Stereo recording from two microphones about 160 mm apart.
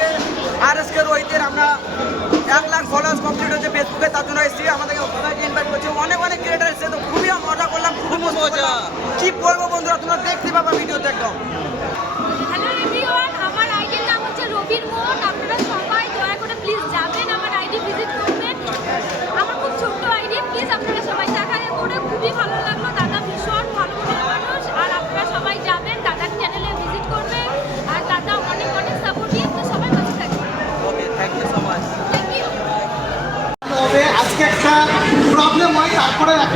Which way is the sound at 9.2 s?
20° right (ahead or behind).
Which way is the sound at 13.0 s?
10° right (ahead or behind).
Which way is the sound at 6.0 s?
20° right (ahead or behind).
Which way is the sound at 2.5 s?
20° right (ahead or behind).